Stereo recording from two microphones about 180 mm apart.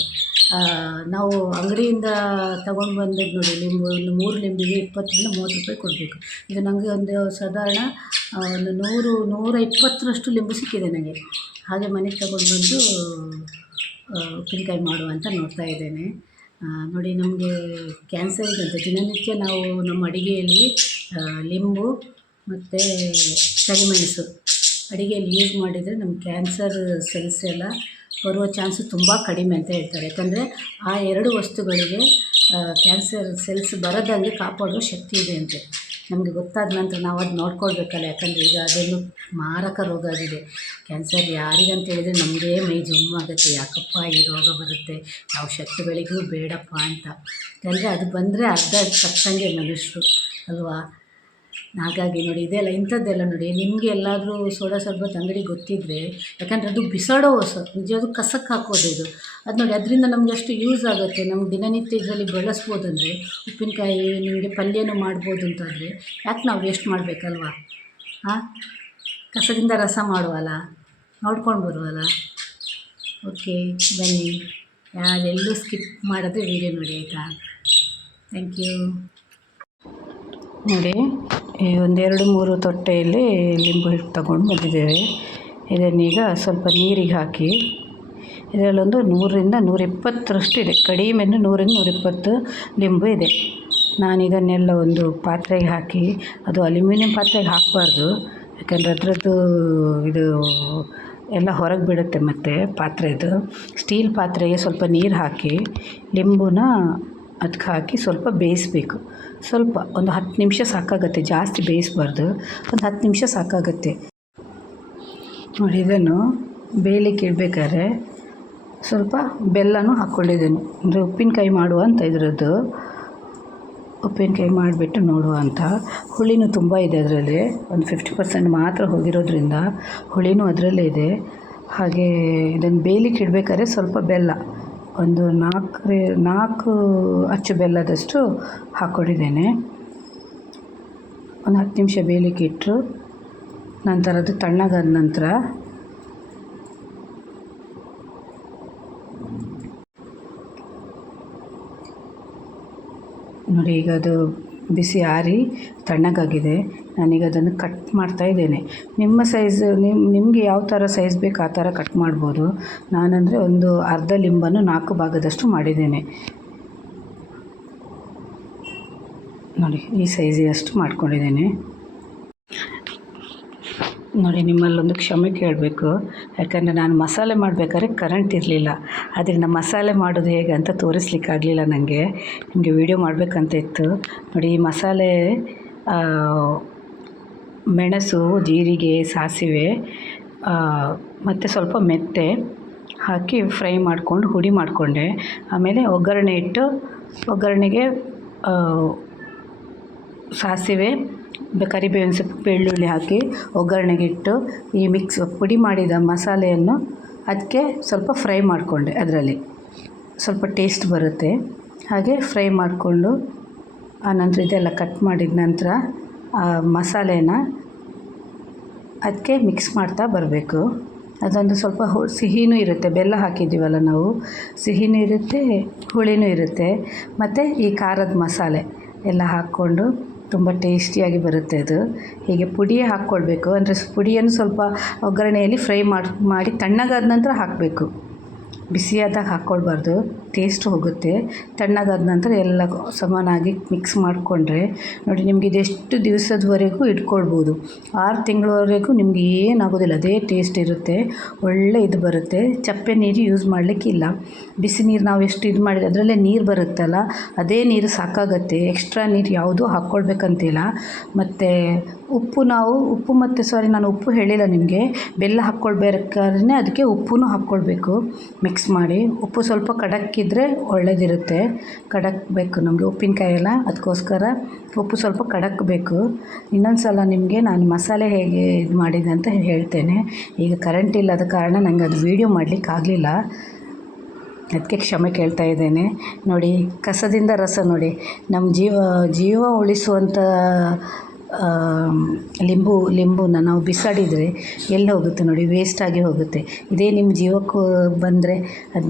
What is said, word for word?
ನಾವು ಅಂಗಡಿಯಿಂದ ತಗೊಂಡು ಬಂದಿದ್ದು ನೋಡಿ ಲಿಂಬು, ಒಂದು ಮೂರು ಲಿಂಬಿಗೆ ಇಪ್ಪತ್ತರಿಂದ ಮೂವತ್ತು ರೂಪಾಯಿ ಕೊಡಬೇಕು. ಈಗ ನನಗೆ ಒಂದು ಸಾಧಾರಣ ಒಂದು ನೂರು ನೂರ ಇಪ್ಪತ್ತರಷ್ಟು ಲಿಂಬು ಸಿಕ್ಕಿದೆ ನನಗೆ. ಹಾಗೆ ಮನೆಗೆ ತಗೊಂಡು ಬಂದು ಉಪ್ಪಿನಕಾಯಿ ಮಾಡುವ ಅಂತ ನೋಡ್ತಾ ಇದ್ದೇನೆ. ನೋಡಿ, ನಮಗೆ ಕ್ಯಾನ್ಸರ್ ಇದಂತೆ. ದಿನನಿತ್ಯ ನಾವು ನಮ್ಮ ಅಡುಗೆಯಲ್ಲಿ ಲಿಂಬು ಮತ್ತು ಕರಿಮೆಣಸು ಅಡುಗೆಯಲ್ಲಿ ಯೂಸ್ ಮಾಡಿದರೆ ನಮ್ಮ ಕ್ಯಾನ್ಸರ್ ಸೆಲ್ಸ್ ಎಲ್ಲ ಬರುವ ಚಾನ್ಸು ತುಂಬ ಕಡಿಮೆ ಅಂತ ಹೇಳ್ತಾರೆ. ಯಾಕಂದರೆ ಆ ಎರಡು ವಸ್ತುಗಳಿಗೆ ಕ್ಯಾನ್ಸರ್ ಸೆಲ್ಸ್ ಬರದಂಗೆ ಕಾಪಾಡುವ ಶಕ್ತಿ ಇದೆ ಅಂತೆ. ನಮಗೆ ಗೊತ್ತಾದ ನಂತರ ನಾವು ಅದು ನೋಡ್ಕೊಳ್ಬೇಕಲ್ಲ, ಯಾಕಂದರೆ ಈಗ ಅದೊಂದು ಮಾರಕ ರೋಗ ಆಗಿದೆ ಕ್ಯಾನ್ಸರ್. ಯಾರಿಗಂತ ಹೇಳಿದರೆ ನಮಗೇ ಮೈ ಜುಮ್ಮು ಆಗುತ್ತೆ, ಯಾಕಪ್ಪ ಈ ರೋಗ ಬರುತ್ತೆ, ಯಾವ ಶಕ್ತಿಗಳಿಗೂ ಬೇಡಪ್ಪ ಅಂತ. ಯಾಕಂದರೆ ಅದು ಬಂದರೆ ಅರ್ಧ ಸತ್ತಂಗೆ ಮನುಷ್ಯರು ಅಲ್ವಾ. ಹಾಗಾಗಿ ನೋಡಿ, ಇದೆಲ್ಲ ಇಂಥದ್ದೆಲ್ಲ ನೋಡಿ, ನಿಮಗೆ ಎಲ್ಲಾದರೂ ಸೋಡಾ ಸರ್ಬತ್ ಅಂಗಡಿ ಗೊತ್ತಿದ್ದರೆ, ಯಾಕಂದರೆ ಅದು ಬಿಸಾಡೋ ಹೊಸ ನಿಜ, ಅದು ಕಸಕ್ಕೆ ಹಾಕೋದು ಇದು. ಅದು ನೋಡಿ, ಅದರಿಂದ ನಮಗೆ ಅಷ್ಟು ಯೂಸ್ ಆಗುತ್ತೆ, ನಮ್ಗೆ ದಿನನಿತ್ಯ ಇದರಲ್ಲಿ ಬಳಸ್ಬೋದಂದರೆ. ಉಪ್ಪಿನಕಾಯಿ ನಿಮಗೆ ಪಲ್ಯನೂ ಮಾಡ್ಬೋದು ಅಂತಾದರೆ ಯಾಕೆ ನಾವು ವೇಸ್ಟ್ ಮಾಡಬೇಕಲ್ವ? ಹಾಂ, ಕಸದಿಂದ ರಸ ಮಾಡುವಲ್ಲ, ನೋಡ್ಕೊಂಡು ಬರುವಲ್ಲ. ಓಕೆ, ಬನ್ನಿ, ಯಾರೆಲ್ಲೂ ಸ್ಕಿಪ್ ಮಾಡಿದ್ರೆ ವೀಡಿಯೋ ನೋಡಿ ಆಯಿತಾ. Thank you. ನೋಡಿ, ಒಂದೆರಡು ಮೂರು ತೊಟ್ಟೆಯಲ್ಲಿ ಲಿಂಬು ಹಿಟ್ಟು ತಗೊಂಡು ಬಂದಿದ್ದೇವೆ. ಇದನ್ನೀಗ ಸ್ವಲ್ಪ ನೀರಿಗೆ ಹಾಕಿ, ಇದರಲ್ಲೊಂದು ನೂರರಿಂದ ನೂರಿಪ್ಪತ್ತರಷ್ಟು ಇದೆ, ಕಡಿಮೆಯಿಂದ ನೂರಿಂದ ನೂರಿಪ್ಪತ್ತು ಲಿಂಬು ಇದೆ. ನಾನು ಇದನ್ನೆಲ್ಲ ಒಂದು ಪಾತ್ರೆಗೆ ಹಾಕಿ, ಅದು ಅಲ್ಯೂಮಿನಿಯಂ ಪಾತ್ರೆಗೆ ಹಾಕಬಾರ್ದು, ಯಾಕಂದರೆ ಅದರದ್ದು ಇದು ಎಲ್ಲ ಹೊರಗೆ ಬಿಡುತ್ತೆ. ಮತ್ತು ಪಾತ್ರೆದು ಸ್ಟೀಲ್ ಪಾತ್ರೆಗೆ ಸ್ವಲ್ಪ ನೀರು ಹಾಕಿ ಲಿಂಬುನ ಅದಕ್ಕೆ ಹಾಕಿ ಸ್ವಲ್ಪ ಬೇಯಿಸಬೇಕು. ಸ್ವಲ್ಪ ಒಂದು ಹತ್ತು ನಿಮಿಷ ಸಾಕಾಗುತ್ತೆ, ಜಾಸ್ತಿ ಬೇಯಿಸಬಾರ್ದು, ಒಂದು ಹತ್ತು ನಿಮಿಷ ಸಾಕಾಗುತ್ತೆ. ನೋಡಿ, ಇದನ್ನು ಬೇಯಲಿಕ್ಕೆ ಇಡಬೇಕಾದ್ರೆ ಸ್ವಲ್ಪ ಬೆಲ್ಲನೂ ಹಾಕ್ಕೊಂಡಿದ್ದೇನೆ. ಅಂದರೆ ಉಪ್ಪಿನಕಾಯಿ ಮಾಡುವ ಅಂತ ಇದರದ್ದು, ಉಪ್ಪಿನಕಾಯಿ ಮಾಡಿಬಿಟ್ಟು ನೋಡುವ ಅಂತ. ಹುಳಿನೂ ತುಂಬ ಇದೆ ಅದರಲ್ಲಿ, ಒಂದು ಫಿಫ್ಟಿ ಪರ್ಸೆಂಟ್ ಮಾತ್ರ ಹೋಗಿರೋದ್ರಿಂದ ಹುಳಿನೂ ಅದರಲ್ಲೇ ಇದೆ. ಹಾಗೆ ಇದನ್ನು ಬೇಯಲಿಕ್ಕೆ ಇಡಬೇಕಾದ್ರೆ ಸ್ವಲ್ಪ ಬೆಲ್ಲ, ಒಂದು ನಾಲ್ಕು ನಾಲ್ಕು ಅಚ್ಚು ಬೆಲ್ಲದಷ್ಟು ಹಾಕ್ಕೊಂಡಿದ್ದೇನೆ. ಒಂದು ಹತ್ತು ನಿಮಿಷ ಬೇಯಲಿಕ್ಕೆ ಇಟ್ಟರು ನಂತರ ಅದು ತಣ್ಣಗಾದ ನಂತರ ನೋಡಿ, ಈಗ ಅದು ಬಿಸಿ ಆರಿ ತಣ್ಣಗಾಗಿದೆ. ನಾನೀಗ ಅದನ್ನು ಕಟ್ ಮಾಡ್ತಾಯಿದ್ದೇನೆ. ನಿಮ್ಮ ಸೈಜ್ ನಿಮ್ಮ ನಿಮಗೆ ಯಾವ ಥರ ಸೈಜ್ ಬೇಕು ಆ ಥರ ಕಟ್ ಮಾಡ್ಬೋದು. ನಾನಂದರೆ ಒಂದು ಅರ್ಧ ಲಿಂಬನ್ನು ನಾಲ್ಕು ಭಾಗದಷ್ಟು ಮಾಡಿದ್ದೇನೆ. ನೋಡಿ, ಈ ಸೈಜಿಗಷ್ಟು ಮಾಡ್ಕೊಂಡಿದ್ದೇನೆ. ನೋಡಿ, ನಿಮ್ಮಲ್ಲೊಂದು ಕ್ಷಮೆ ಕೇಳಬೇಕು, ಯಾಕಂದರೆ ನಾನು ಮಸಾಲೆ ಮಾಡಬೇಕಾದ್ರೆ ಕರೆಂಟ್ ಇರಲಿಲ್ಲ, ಅದರಿಂದ ಮಸಾಲೆ ಮಾಡೋದು ಹೇಗೆ ಅಂತ ತೋರಿಸ್ಲಿಕ್ಕಾಗಲಿಲ್ಲ ನನಗೆ. ನಿಮಗೆ ವಿಡಿಯೋ ಮಾಡಬೇಕಂತ ಇತ್ತು. ನೋಡಿ, ಈ ಮಸಾಲೆ ಮೆಣಸು, ಜೀರಿಗೆ, ಸಾಸಿವೆ ಮತ್ತು ಸ್ವಲ್ಪ ಮೆಂತೆ ಹಾಕಿ ಫ್ರೈ ಮಾಡಿಕೊಂಡು ಹುಡಿ ಮಾಡಿಕೊಂಡೆ. ಆಮೇಲೆ ಒಗ್ಗರಣೆ ಇಟ್ಟು, ಒಗ್ಗರಣೆಗೆ ಸಾಸಿವೆ, ಕರಿಬೇವಿನ ಸೊಪ್ಪು, ಬೆಳ್ಳುಳ್ಳಿ ಹಾಕಿ ಒಗ್ಗರಣೆಗೆ ಇಟ್ಟು ಈ ಮಿಕ್ಸ್ ಪುಡಿ ಮಾಡಿದ ಮಸಾಲೆಯನ್ನು ಅದಕ್ಕೆ ಸ್ವಲ್ಪ ಫ್ರೈ ಮಾಡಿಕೊಂಡೆ. ಅದರಲ್ಲಿ ಸ್ವಲ್ಪ ಟೇಸ್ಟ್ ಬರುತ್ತೆ. ಹಾಗೆ ಫ್ರೈ ಮಾಡಿಕೊಂಡು ಆನಂತರ ಇದೆಲ್ಲ ಕಟ್ ಮಾಡಿದ ನಂತರ ಆ ಮಸಾಲೆನ ಅದಕ್ಕೆ ಮಿಕ್ಸ್ ಮಾಡ್ತಾ ಬರಬೇಕು. ಅದೊಂದು ಸ್ವಲ್ಪ ಹು ಸಿಹಿನೂ ಇರುತ್ತೆ, ಬೆಲ್ಲ ಹಾಕಿದ್ದೀವಲ್ಲ ನಾವು, ಸಿಹಿನೂ ಇರುತ್ತೆ, ಹುಳಿನೂ ಇರುತ್ತೆ. ಮತ್ತು ಈ ಖಾರದ ಮಸಾಲೆ ಎಲ್ಲ ಹಾಕ್ಕೊಂಡು ತುಂಬ ಟೇಸ್ಟಿಯಾಗಿ ಬರುತ್ತೆ ಅದು. ಹೀಗೆ ಪುಡಿಯೇ ಹಾಕ್ಕೊಳ್ಬೇಕು, ಅಂದರೆ ಪುಡಿಯನ್ನು ಸ್ವಲ್ಪ ಒಗ್ಗರಣೆಯಲ್ಲಿ ಫ್ರೈ ಮಾಡಿ ಮಾಡಿ ತಣ್ಣಗಾದ ನಂತರ ಹಾಕಬೇಕು. ಬಿಸಿಯಾದಾಗ ಹಾಕ್ಕೊಳ್ಬಾರ್ದು, ಟೇಸ್ಟ್ ಹೋಗುತ್ತೆ. ತಣ್ಣಗಾದ ನಂತರ ಎಲ್ಲ ಸಮಾನಾಗಿ ಮಿಕ್ಸ್ ಮಾಡಿಕೊಂಡ್ರೆ ನೋಡಿ, ನಿಮಗೆ ಇದೆಷ್ಟು ದಿವಸದವರೆಗೂ ಇಟ್ಕೊಳ್ಬೋದು. ಆರು ತಿಂಗಳವರೆಗೂ ನಿಮಗೆ ಏನಾಗೋದಿಲ್ಲ, ಅದೇ ಟೇಸ್ಟ್ ಇರುತ್ತೆ, ಒಳ್ಳೆ ಇದು ಬರುತ್ತೆ. ಚಪ್ಪೆ ನೀರು ಯೂಸ್ ಮಾಡಲಿಕ್ಕಿಲ್ಲ. ಬಿಸಿ ನೀರು ನಾವು ಎಷ್ಟು ಇದು ಮಾಡಿದ್ರೆ ಅದರಲ್ಲೇ ನೀರು ಬರುತ್ತಲ್ಲ, ಅದೇ ನೀರು ಸಾಕಾಗತ್ತೆ. ಎಕ್ಸ್ಟ್ರಾ ನೀರು ಯಾವುದೂ ಹಾಕ್ಕೊಳ್ಬೇಕಂತಿಲ್ಲ. ಮತ್ತು ಉಪ್ಪು ನಾವು ಉಪ್ಪು ಮತ್ತು ಸಾರಿ ನಾನು ಉಪ್ಪು ಹೇಳಿಲ್ಲ ನಿಮಗೆ, ಬೆಲ್ಲ ಹಾಕ್ಕೊಳ್ಬೇಕಾದ್ರೆ ಅದಕ್ಕೆ ಉಪ್ಪು ಹಾಕ್ಕೊಳ್ಬೇಕು ಮಿಕ್ಸ್ ಮಾಡಿ. ಉಪ್ಪು ಸ್ವಲ್ಪ ಖಡಕ್ಕಿದ್ರೆ ಒಳ್ಳೆಯದಿರುತ್ತೆ, ಖಡಕ್ ಬೇಕು ನಮಗೆ ಉಪ್ಪಿನಕಾಯಿ ಎಲ್ಲ, ಅದಕ್ಕೋಸ್ಕರ ಉಪ್ಪು ಸ್ವಲ್ಪ ಖಡಕ್ ಬೇಕು. ಇನ್ನೊಂದು ಸಲ ನಿಮಗೆ ನಾನು ಮಸಾಲೆ ಹೇಗೆ ಇದು ಮಾಡಿದೆ ಅಂತ ಹೇಳ್ತೇನೆ. ಈಗ ಕರೆಂಟ್ ಇಲ್ಲದ ಕಾರಣ ನನಗೆ ಅದು ವೀಡಿಯೋ ಮಾಡಲಿಕ್ಕೆ ಆಗಲಿಲ್ಲ, ಅದಕ್ಕೆ ಕ್ಷಮೆ ಕೇಳ್ತಾ ಇದ್ದೇನೆ. ನೋಡಿ, ಕಸದಿಂದ ರಸ ನೋಡಿ, ನಮ್ಮ ಜೀವ ಜೀವ ಉಳಿಸುವಂಥ ಲಿಂಬು ಲಿಂಬುನ ನಾವು ಬಿಸಾಡಿದರೆ ಎಲ್ಲಿ ಹೋಗುತ್ತೆ ನೋಡಿ, ವೇಸ್ಟಾಗಿ ಹೋಗುತ್ತೆ. ಇದೇ ನಿಮ್ಮ ಜೀವಕ್ಕೂ ಬಂದರೆ ಅದು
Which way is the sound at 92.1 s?
10° left (ahead or behind).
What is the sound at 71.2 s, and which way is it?
A woman's voice, 10° left (ahead or behind).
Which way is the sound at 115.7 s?
10° left (ahead or behind).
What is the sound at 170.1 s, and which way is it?
Speech, 10° left (ahead or behind).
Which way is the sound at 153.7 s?
10° left (ahead or behind).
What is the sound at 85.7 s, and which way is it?
A woman's voice, 5° left (ahead or behind).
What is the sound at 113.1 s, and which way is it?
Speech, 5° right (ahead or behind).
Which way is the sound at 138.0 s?
10° left (ahead or behind).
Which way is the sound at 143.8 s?
10° left (ahead or behind).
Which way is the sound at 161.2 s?
10° left (ahead or behind).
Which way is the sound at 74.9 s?
5° left (ahead or behind).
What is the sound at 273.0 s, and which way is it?
A woman's voice, 10° left (ahead or behind).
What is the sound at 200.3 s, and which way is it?
A woman's voice, 10° left (ahead or behind).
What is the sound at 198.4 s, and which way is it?
Speech, 30° left (ahead or behind).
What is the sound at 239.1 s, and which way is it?
A woman's voice, 10° left (ahead or behind).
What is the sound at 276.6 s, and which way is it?
Speech, 10° left (ahead or behind).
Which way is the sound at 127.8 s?
5° right (ahead or behind).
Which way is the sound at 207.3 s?
15° left (ahead or behind).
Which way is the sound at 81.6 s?
10° left (ahead or behind).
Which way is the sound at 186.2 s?
30° left (ahead or behind).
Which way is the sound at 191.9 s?
5° left (ahead or behind).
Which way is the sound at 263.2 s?
10° left (ahead or behind).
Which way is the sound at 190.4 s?
30° left (ahead or behind).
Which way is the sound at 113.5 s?
15° left (ahead or behind).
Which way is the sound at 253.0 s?
10° left (ahead or behind).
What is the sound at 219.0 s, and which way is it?
A woman's voice, 15° left (ahead or behind).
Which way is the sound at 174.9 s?
10° left (ahead or behind).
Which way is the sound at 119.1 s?
10° left (ahead or behind).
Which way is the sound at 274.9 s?
10° left (ahead or behind).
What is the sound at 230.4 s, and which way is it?
A woman's voice, 15° left (ahead or behind).